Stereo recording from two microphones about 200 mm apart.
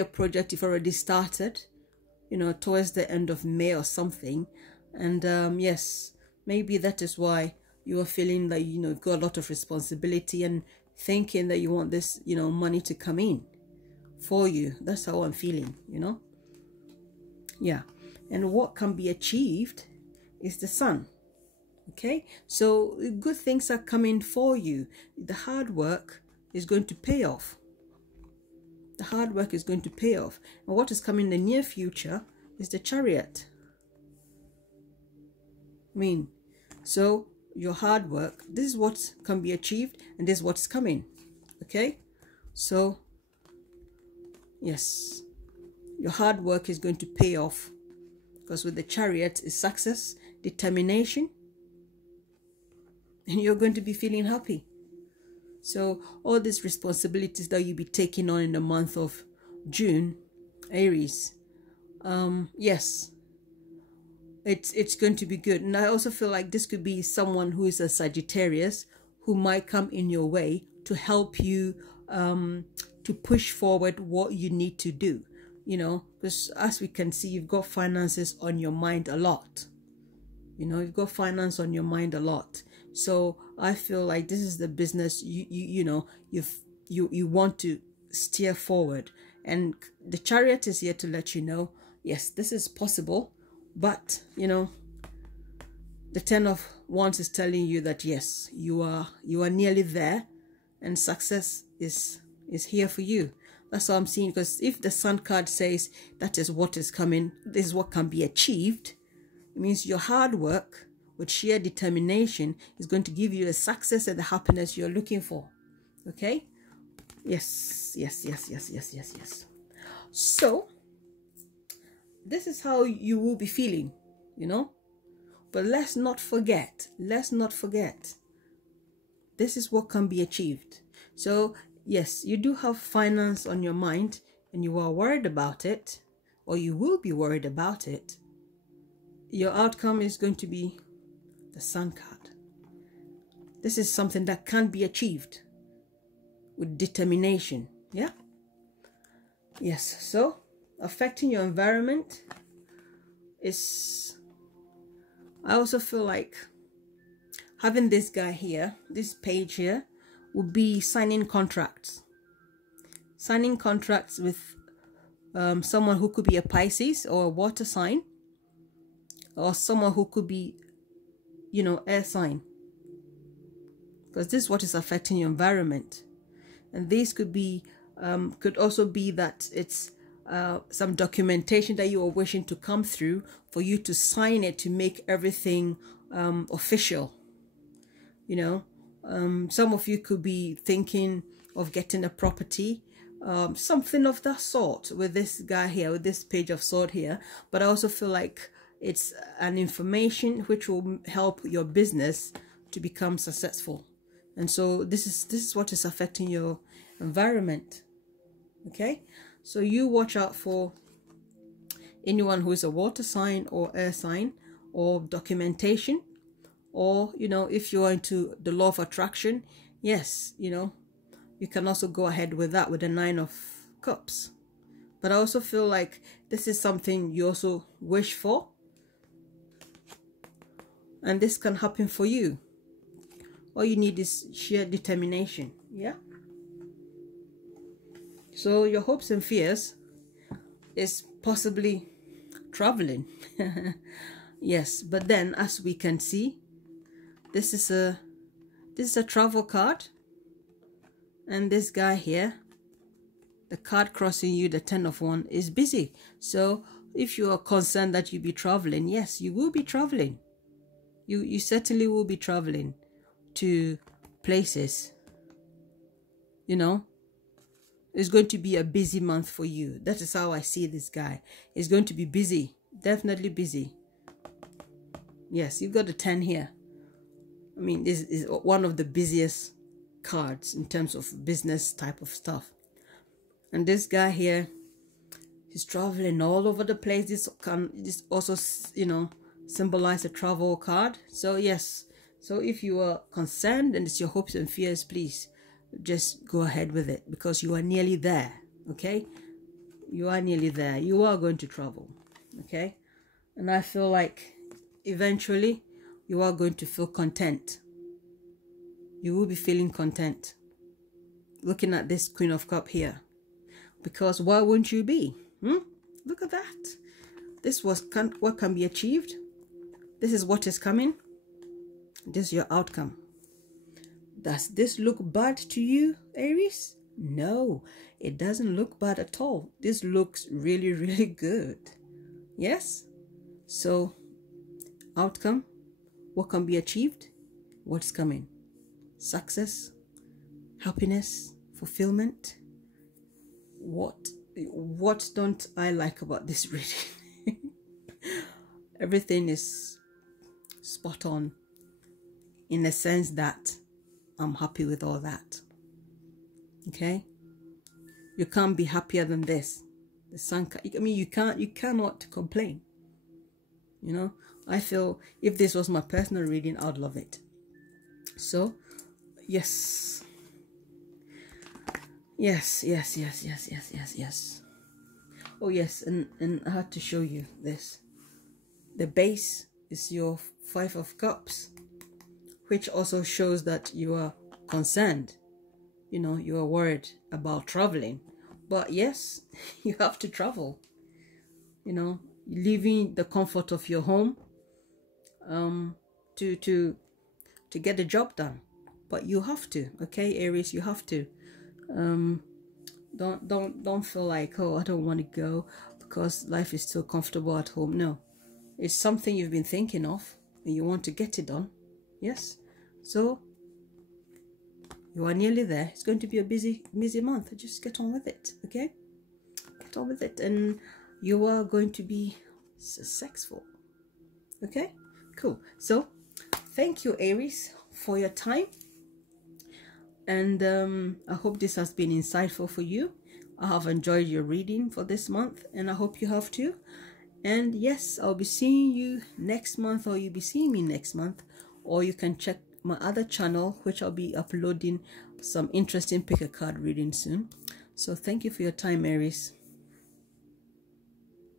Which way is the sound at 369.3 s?
60° left (ahead or behind).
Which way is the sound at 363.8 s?
55° left (ahead or behind).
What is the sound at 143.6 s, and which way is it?
Speech, 55° left (ahead or behind).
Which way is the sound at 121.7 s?
55° left (ahead or behind).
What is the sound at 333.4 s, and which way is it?
Music, 55° left (ahead or behind).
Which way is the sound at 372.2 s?
55° left (ahead or behind).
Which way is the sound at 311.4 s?
55° left (ahead or behind).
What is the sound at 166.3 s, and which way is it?
Speech, 60° left (ahead or behind).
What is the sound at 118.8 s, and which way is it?
Speech, 55° left (ahead or behind).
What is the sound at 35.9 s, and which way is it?
Speech, 55° left (ahead or behind).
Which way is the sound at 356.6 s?
55° left (ahead or behind).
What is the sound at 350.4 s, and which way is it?
Music, 55° left (ahead or behind).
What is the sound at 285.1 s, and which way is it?
Speech, 50° left (ahead or behind).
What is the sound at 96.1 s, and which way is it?
Speech, 55° left (ahead or behind).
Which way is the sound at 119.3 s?
50° left (ahead or behind).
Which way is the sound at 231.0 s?
60° left (ahead or behind).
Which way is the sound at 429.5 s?
55° left (ahead or behind).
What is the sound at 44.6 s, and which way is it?
Speech, 55° left (ahead or behind).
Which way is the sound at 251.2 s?
60° left (ahead or behind).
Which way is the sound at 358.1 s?
60° left (ahead or behind).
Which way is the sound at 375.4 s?
55° left (ahead or behind).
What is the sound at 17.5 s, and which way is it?
Music, 60° left (ahead or behind).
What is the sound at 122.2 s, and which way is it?
Speech, 60° left (ahead or behind).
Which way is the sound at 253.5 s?
60° left (ahead or behind).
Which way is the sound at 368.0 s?
60° left (ahead or behind).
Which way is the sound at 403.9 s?
55° left (ahead or behind).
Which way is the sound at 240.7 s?
60° left (ahead or behind).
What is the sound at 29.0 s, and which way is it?
Speech, 55° left (ahead or behind).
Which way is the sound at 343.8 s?
50° left (ahead or behind).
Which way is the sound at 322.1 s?
60° left (ahead or behind).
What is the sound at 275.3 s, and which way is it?
Speech, 60° left (ahead or behind).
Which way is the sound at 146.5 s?
55° left (ahead or behind).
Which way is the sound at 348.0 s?
55° left (ahead or behind).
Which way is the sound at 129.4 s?
60° left (ahead or behind).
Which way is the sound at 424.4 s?
50° left (ahead or behind).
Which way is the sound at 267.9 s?
60° left (ahead or behind).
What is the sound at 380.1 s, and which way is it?
Speech, 55° left (ahead or behind).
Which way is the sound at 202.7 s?
60° left (ahead or behind).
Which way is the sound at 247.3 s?
60° left (ahead or behind).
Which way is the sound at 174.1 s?
60° left (ahead or behind).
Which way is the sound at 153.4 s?
60° left (ahead or behind).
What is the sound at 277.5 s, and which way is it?
Speech, 55° left (ahead or behind).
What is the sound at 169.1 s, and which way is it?
Speech, 60° left (ahead or behind).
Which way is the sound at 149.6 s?
55° left (ahead or behind).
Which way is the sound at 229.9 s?
10° right (ahead or behind).